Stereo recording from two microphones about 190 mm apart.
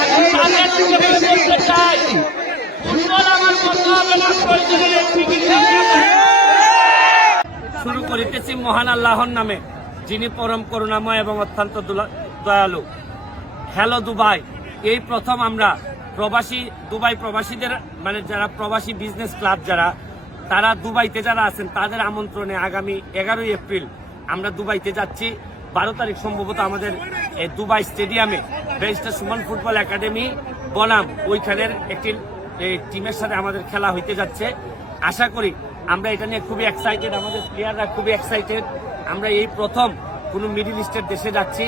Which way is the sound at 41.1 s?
15° right (ahead or behind).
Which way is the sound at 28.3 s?
45° right (ahead or behind).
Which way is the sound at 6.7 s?
10° left (ahead or behind).